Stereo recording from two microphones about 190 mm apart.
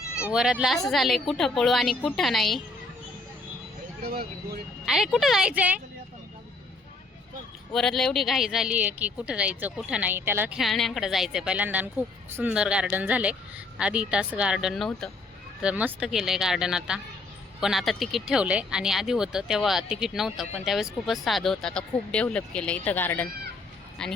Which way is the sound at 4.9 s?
Centre (ahead or behind).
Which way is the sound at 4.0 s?
55° right (ahead or behind).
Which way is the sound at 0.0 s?
15° left (ahead or behind).